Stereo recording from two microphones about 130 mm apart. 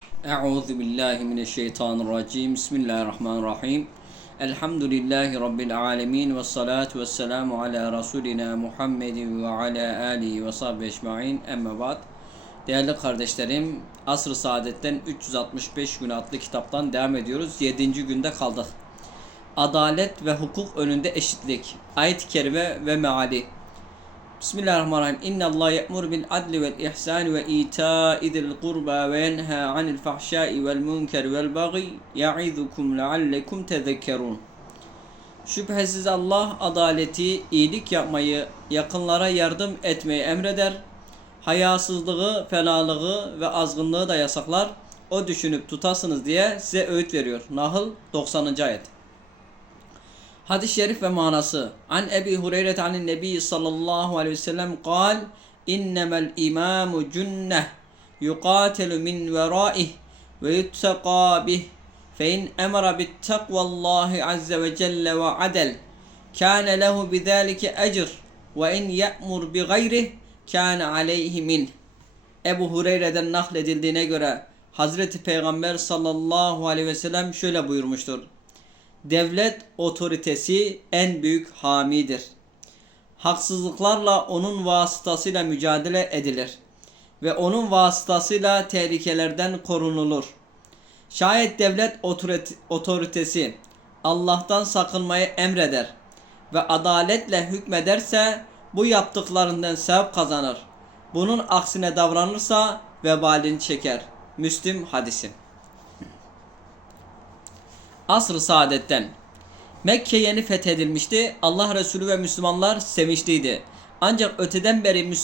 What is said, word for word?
Euzu billahi mineşşeytanirracim. Bismillahirrahmanirrahim. Elhamdülillahi rabbil alamin ve salatu vesselamu ala rasulina Muhammedin ve ala alihi ve sahbihi ecmaîn. Emme ba'd. Değerli kardeşlerim, Asr-ı Saadet'ten üç yüz altmış beş gün adlı kitaptan devam ediyoruz. yedinci günde kaldık. Adalet ve hukuk önünde eşitlik. Ayet-i kerime ve meali. Bismillahirrahmanirrahim. İnnallâhe ye'muru bil adli vel ihsani ve itâ'i zil kurba ve yenhâ anil fahşâi vel munkeri vel bagî ya'izukum leallekum tezekkerûn. Şüphesiz Allah adaleti, iyilik yapmayı, yakınlara yardım etmeyi emreder. Hayasızlığı, fenalığı ve azgınlığı da yasaklar. O düşünüp tutasınız diye size öğüt veriyor. Nahl doksanıncı ayet. Hadis-i şerif ve manası. An Ebi Hureyre anin Nebi sallallahu aleyhi ve sellem kal: İnnemel imamu cunneh yuqatelu min veraih ve yuttaqâ bih fe in emara bittakvallahi azze ve celle ve adel kâne lehu bizâlike ecr ve in ye'mur bi gayrih kâne aleyhi min. Ebu Hureyre'den nakledildiğine göre Hazreti Peygamber sallallahu aleyhi ve sellem şöyle buyurmuştur: Devlet otoritesi en büyük hamidir. Haksızlıklarla onun vasıtasıyla mücadele edilir ve onun vasıtasıyla tehlikelerden korunulur. Şayet devlet otoritesi Allah'tan sakınmayı emreder ve adaletle hükmederse bu yaptıklarından sevap kazanır. Bunun aksine davranırsa vebalini çeker. Müslim hadisi. Asr-ı Saadet'ten. Mekke yeni fethedilmişti. Allah Resulü ve Müslümanlar sevinçliydi. Ancak öteden beri Müslümanlar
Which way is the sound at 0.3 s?
10° right (ahead or behind).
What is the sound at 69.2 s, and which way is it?
Speech, 10° right (ahead or behind).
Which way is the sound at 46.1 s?
10° right (ahead or behind).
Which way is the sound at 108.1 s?
10° right (ahead or behind).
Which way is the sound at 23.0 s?
10° right (ahead or behind).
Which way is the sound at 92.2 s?
15° right (ahead or behind).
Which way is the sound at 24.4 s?
10° right (ahead or behind).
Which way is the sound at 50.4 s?
10° right (ahead or behind).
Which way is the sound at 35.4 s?
10° right (ahead or behind).